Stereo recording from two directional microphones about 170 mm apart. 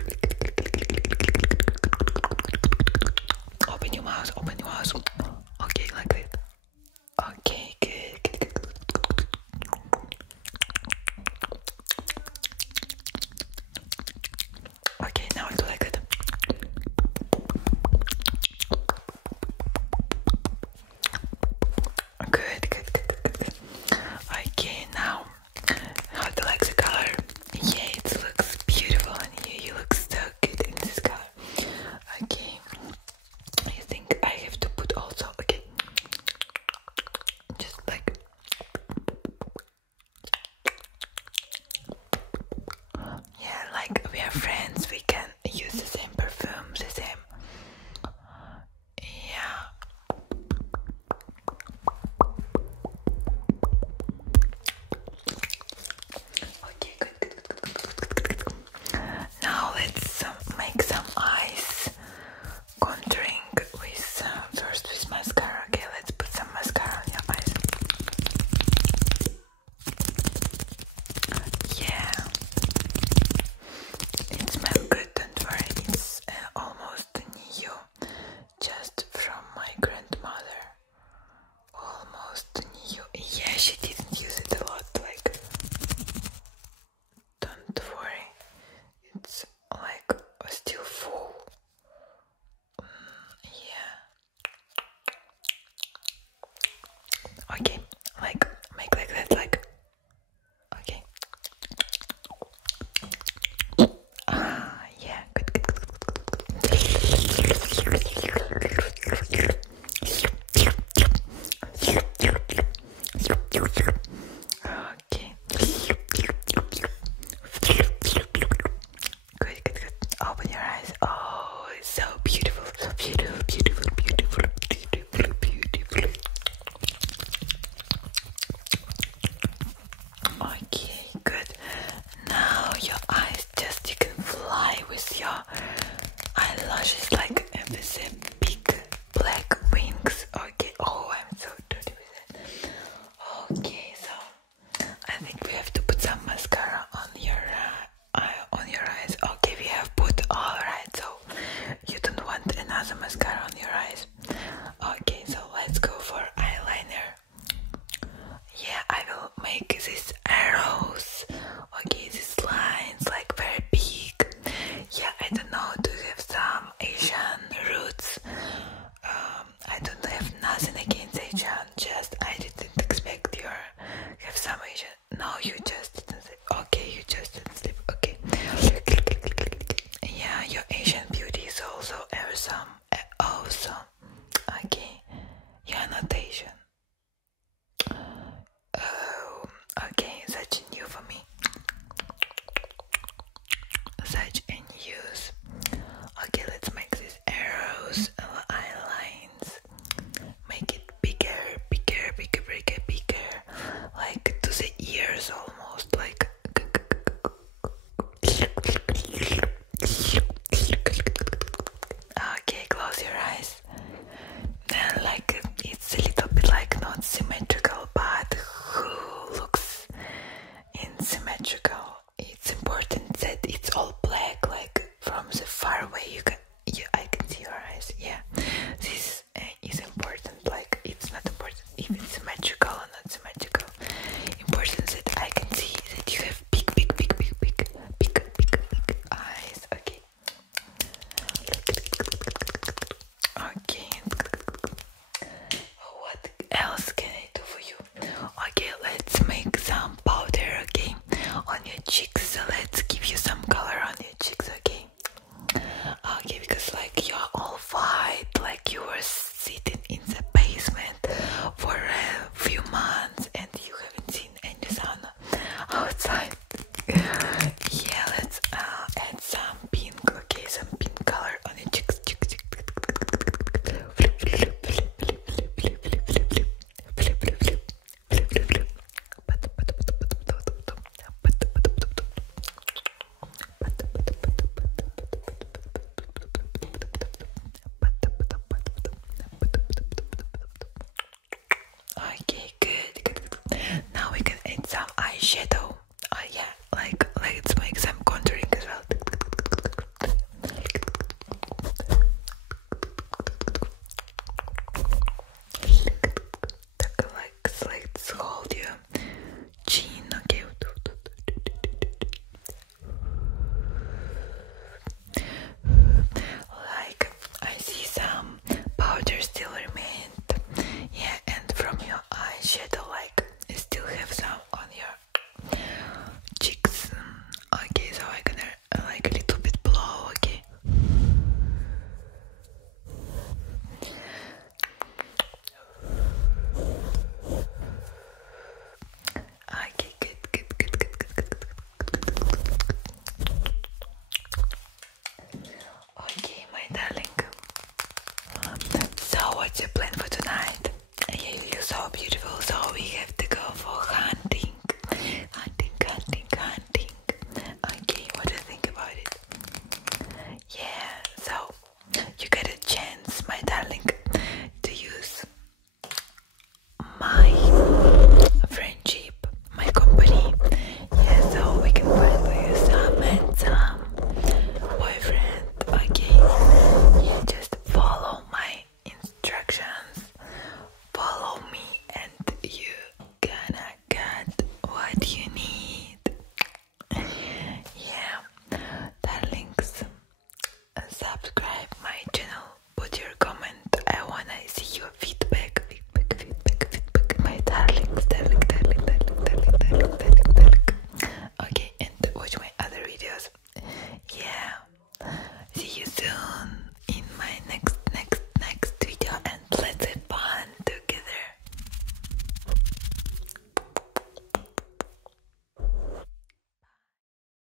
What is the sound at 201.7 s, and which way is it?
Whispering, 60° right (ahead or behind).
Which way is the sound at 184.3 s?
20° right (ahead or behind).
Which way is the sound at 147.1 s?
35° right (ahead or behind).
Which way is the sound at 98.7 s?
25° right (ahead or behind).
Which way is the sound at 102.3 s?
15° left (ahead or behind).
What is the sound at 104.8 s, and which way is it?
Whispering, 40° left (ahead or behind).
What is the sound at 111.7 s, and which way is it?
Whispering, 35° left (ahead or behind).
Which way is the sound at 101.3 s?
25° left (ahead or behind).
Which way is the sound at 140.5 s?
15° right (ahead or behind).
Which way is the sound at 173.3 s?
5° left (ahead or behind).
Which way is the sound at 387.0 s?
30° right (ahead or behind).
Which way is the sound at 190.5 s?
20° right (ahead or behind).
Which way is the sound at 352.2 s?
50° left (ahead or behind).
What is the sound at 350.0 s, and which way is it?
Speech, 5° right (ahead or behind).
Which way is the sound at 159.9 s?
90° right.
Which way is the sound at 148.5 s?
70° right (ahead or behind).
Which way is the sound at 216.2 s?
10° left (ahead or behind).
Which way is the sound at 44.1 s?
50° left (ahead or behind).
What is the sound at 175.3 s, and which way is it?
Whispering, 10° left (ahead or behind).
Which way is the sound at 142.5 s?
45° left (ahead or behind).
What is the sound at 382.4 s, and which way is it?
Whispering, 40° left (ahead or behind).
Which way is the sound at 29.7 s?
75° left (ahead or behind).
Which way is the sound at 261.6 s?
80° left.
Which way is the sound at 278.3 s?
65° left (ahead or behind).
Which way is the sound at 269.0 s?
35° right (ahead or behind).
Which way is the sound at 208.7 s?
15° left (ahead or behind).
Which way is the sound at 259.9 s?
65° right (ahead or behind).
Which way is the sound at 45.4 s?
40° right (ahead or behind).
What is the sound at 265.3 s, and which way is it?
Whispering, 5° right (ahead or behind).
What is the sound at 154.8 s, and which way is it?
Whispering, 35° right (ahead or behind).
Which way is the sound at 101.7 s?
40° left (ahead or behind).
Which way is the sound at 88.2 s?
20° right (ahead or behind).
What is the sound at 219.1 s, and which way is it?
Whispering, 20° left (ahead or behind).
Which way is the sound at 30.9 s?
30° right (ahead or behind).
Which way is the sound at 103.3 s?
65° right (ahead or behind).